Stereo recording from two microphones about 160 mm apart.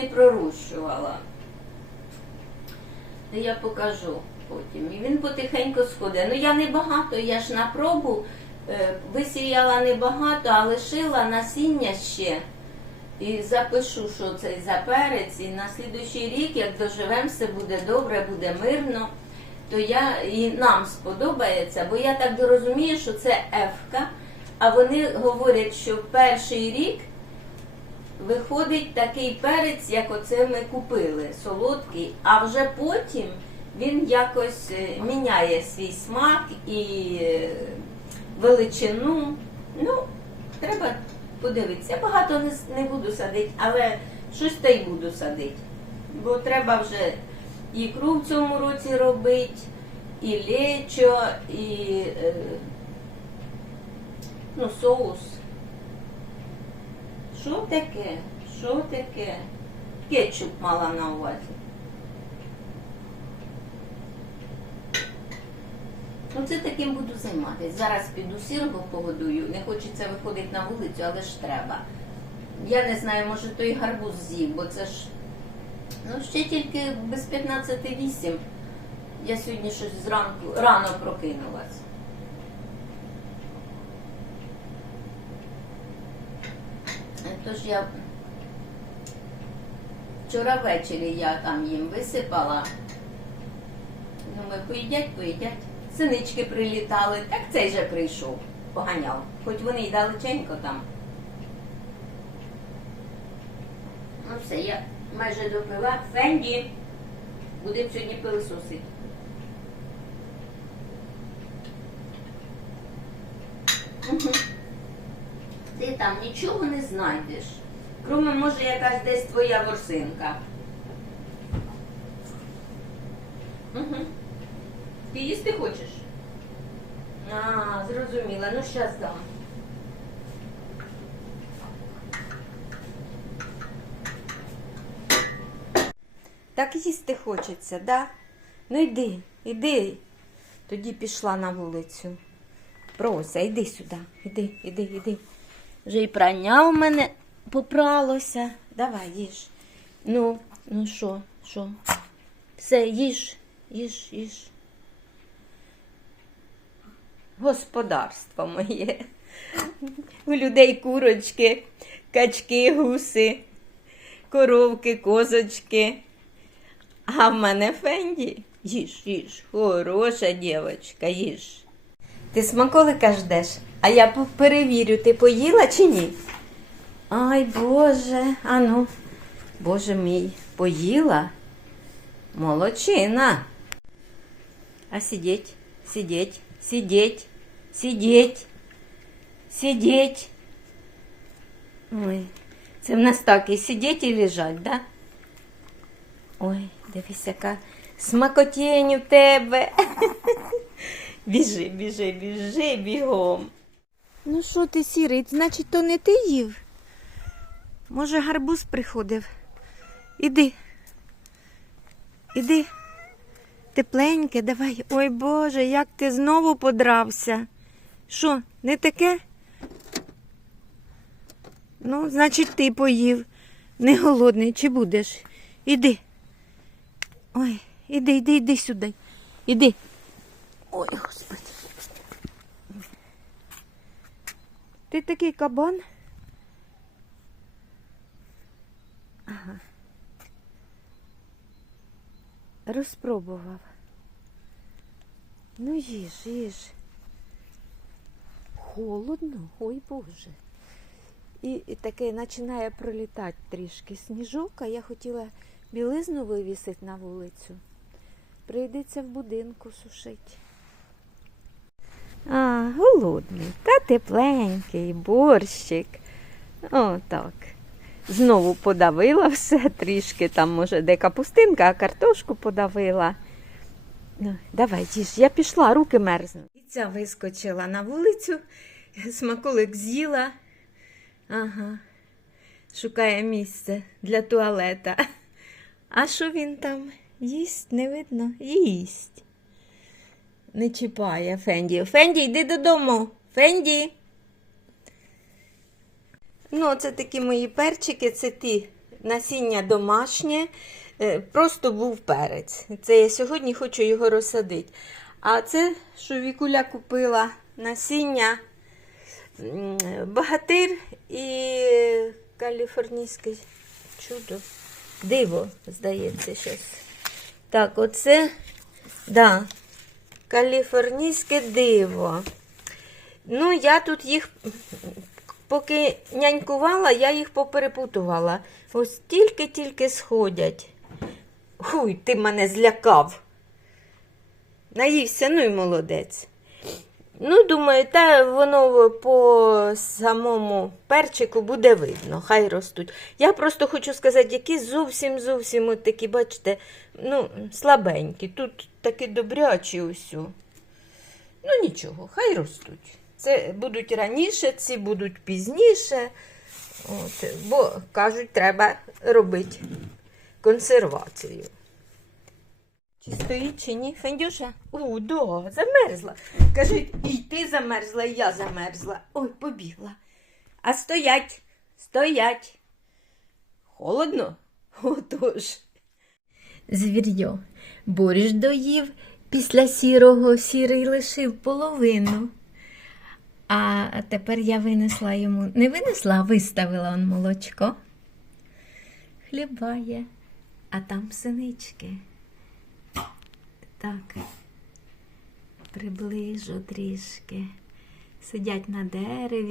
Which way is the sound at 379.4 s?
15° right (ahead or behind).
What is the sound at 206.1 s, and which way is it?
A woman's voice, centre (ahead or behind).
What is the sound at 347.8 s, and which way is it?
A woman's voice, 10° left (ahead or behind).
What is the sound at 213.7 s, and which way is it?
Speech, centre (ahead or behind).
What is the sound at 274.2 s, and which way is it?
Speech, centre (ahead or behind).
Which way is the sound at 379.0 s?
20° right (ahead or behind).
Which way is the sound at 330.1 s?
10° right (ahead or behind).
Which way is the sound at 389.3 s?
Centre (ahead or behind).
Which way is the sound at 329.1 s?
10° right (ahead or behind).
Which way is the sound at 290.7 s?
90° right.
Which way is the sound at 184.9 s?
5° right (ahead or behind).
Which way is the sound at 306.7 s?
10° right (ahead or behind).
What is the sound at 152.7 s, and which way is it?
Speech, 5° right (ahead or behind).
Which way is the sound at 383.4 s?
Centre (ahead or behind).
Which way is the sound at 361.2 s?
15° right (ahead or behind).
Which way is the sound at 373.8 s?
Centre (ahead or behind).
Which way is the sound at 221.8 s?
Centre (ahead or behind).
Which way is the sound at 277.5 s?
Centre (ahead or behind).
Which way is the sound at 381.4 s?
5° right (ahead or behind).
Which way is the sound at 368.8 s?
5° right (ahead or behind).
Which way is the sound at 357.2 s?
20° right (ahead or behind).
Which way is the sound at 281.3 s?
5° right (ahead or behind).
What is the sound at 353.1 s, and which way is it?
Speech, 15° right (ahead or behind).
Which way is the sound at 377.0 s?
20° right (ahead or behind).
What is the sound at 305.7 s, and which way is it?
Speech, 35° right (ahead or behind).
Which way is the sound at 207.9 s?
Centre (ahead or behind).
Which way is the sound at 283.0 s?
Centre (ahead or behind).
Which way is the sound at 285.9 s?
5° right (ahead or behind).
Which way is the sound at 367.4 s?
10° right (ahead or behind).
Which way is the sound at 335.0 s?
10° right (ahead or behind).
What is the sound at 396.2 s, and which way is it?
Speech, 5° left (ahead or behind).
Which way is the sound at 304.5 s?
35° right (ahead or behind).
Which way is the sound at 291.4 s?
15° right (ahead or behind).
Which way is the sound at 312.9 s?
15° right (ahead or behind).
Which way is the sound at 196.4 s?
5° right (ahead or behind).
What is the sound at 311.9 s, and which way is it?
Speech, 5° left (ahead or behind).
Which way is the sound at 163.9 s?
Centre (ahead or behind).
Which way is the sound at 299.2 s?
10° right (ahead or behind).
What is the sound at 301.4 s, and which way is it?
A woman's voice, 20° right (ahead or behind).